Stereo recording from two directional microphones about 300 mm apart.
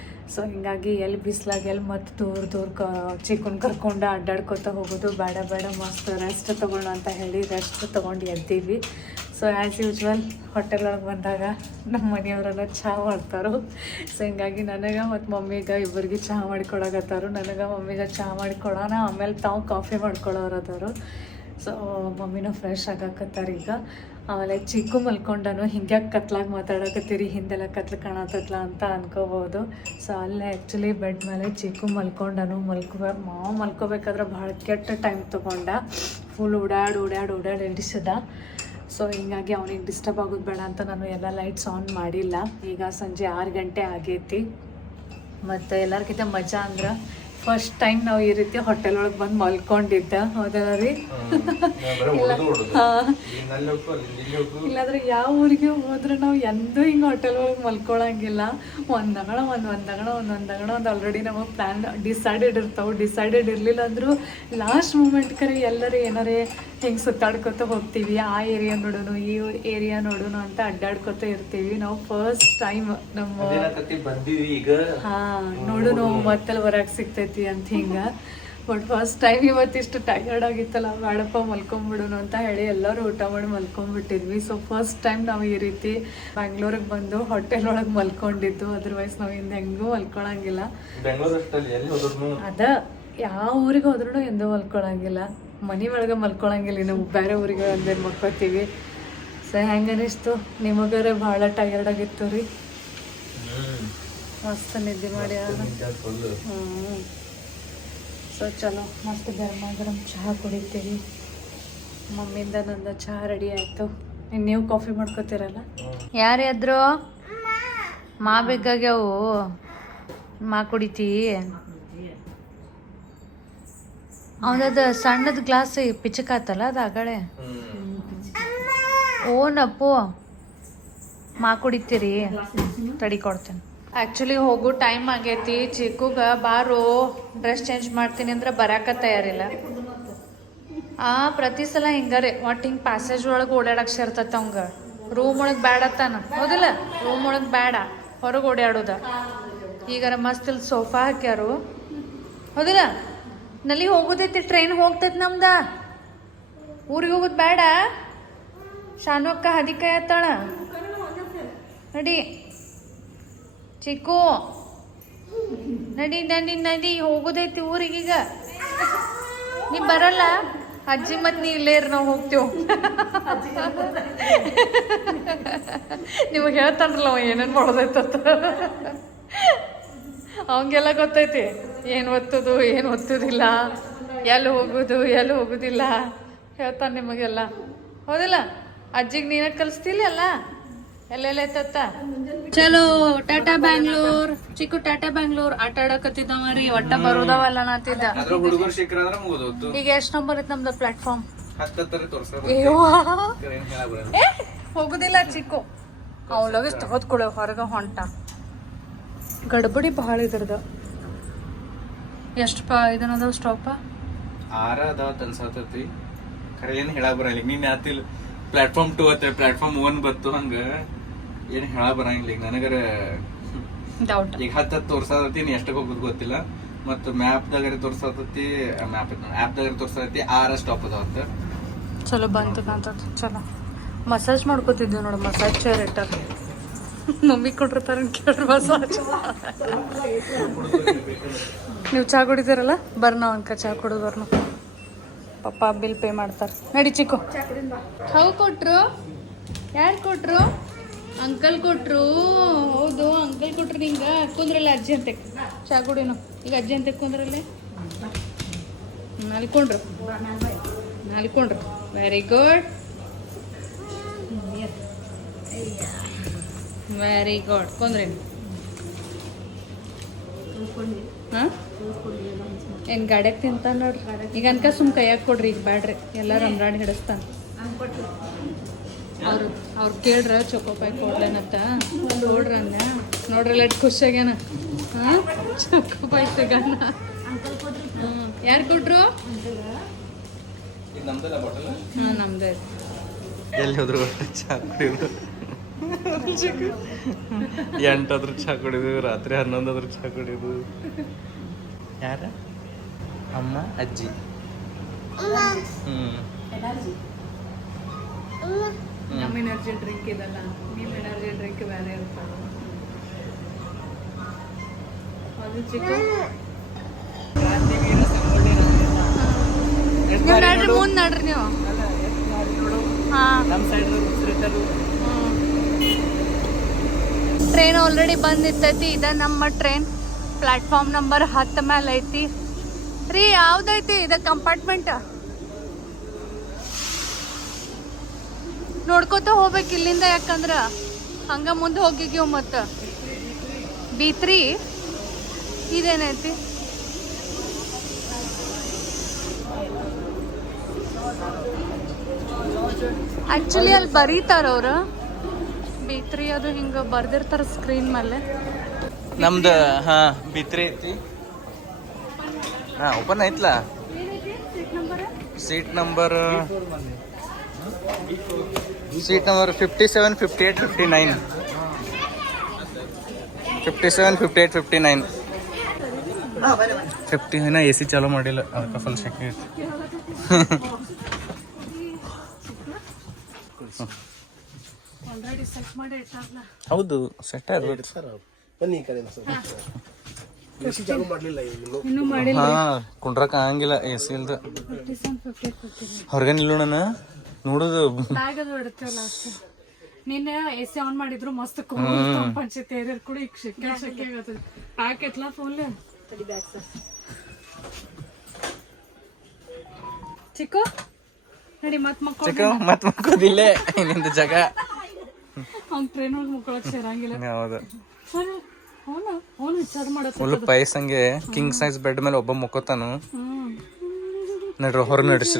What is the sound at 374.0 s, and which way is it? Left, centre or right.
Speech, centre.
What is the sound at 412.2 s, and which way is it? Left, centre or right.
Speech, centre.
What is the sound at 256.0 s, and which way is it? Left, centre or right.
A woman's voice, right.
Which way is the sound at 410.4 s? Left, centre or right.
Left.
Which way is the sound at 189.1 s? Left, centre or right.
Centre.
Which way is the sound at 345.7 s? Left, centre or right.
Centre.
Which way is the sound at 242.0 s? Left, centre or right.
Centre.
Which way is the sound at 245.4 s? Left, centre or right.
Centre.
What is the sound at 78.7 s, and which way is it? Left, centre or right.
A woman's voice, centre.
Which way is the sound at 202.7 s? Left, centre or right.
Centre.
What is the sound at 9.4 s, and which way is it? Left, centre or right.
A woman's voice, centre.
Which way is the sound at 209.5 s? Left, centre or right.
Centre.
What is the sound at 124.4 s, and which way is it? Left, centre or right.
A woman's voice, centre.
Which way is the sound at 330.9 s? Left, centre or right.
Centre.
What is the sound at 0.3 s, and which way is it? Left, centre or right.
A woman's voice, centre.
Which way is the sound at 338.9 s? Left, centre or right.
Centre.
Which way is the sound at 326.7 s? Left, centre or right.
Left.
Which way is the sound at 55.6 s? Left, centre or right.
Centre.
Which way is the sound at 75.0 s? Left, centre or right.
Centre.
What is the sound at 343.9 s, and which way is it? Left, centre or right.
Speech, centre.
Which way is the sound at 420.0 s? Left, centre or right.
Centre.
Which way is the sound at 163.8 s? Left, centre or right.
Centre.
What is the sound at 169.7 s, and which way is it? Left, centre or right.
A woman's voice, centre.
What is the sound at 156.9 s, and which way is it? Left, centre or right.
A woman's voice, centre.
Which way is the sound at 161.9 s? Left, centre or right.
Centre.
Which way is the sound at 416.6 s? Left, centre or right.
Centre.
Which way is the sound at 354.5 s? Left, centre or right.
Centre.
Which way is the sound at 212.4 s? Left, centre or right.
Centre.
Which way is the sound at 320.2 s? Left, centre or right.
Centre.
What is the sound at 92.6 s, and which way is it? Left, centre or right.
A woman's voice, centre.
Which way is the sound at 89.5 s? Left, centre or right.
Centre.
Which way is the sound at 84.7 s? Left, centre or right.
Centre.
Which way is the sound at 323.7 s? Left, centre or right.
Left.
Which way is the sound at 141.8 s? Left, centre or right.
Centre.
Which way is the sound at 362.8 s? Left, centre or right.
Centre.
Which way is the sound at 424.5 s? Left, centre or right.
Centre.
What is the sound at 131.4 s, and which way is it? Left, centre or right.
A woman's voice, centre.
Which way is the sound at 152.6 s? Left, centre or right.
Centre.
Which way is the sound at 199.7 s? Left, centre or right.
Centre.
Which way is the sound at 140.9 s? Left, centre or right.
Centre.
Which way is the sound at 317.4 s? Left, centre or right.
Left.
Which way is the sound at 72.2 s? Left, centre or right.
Centre.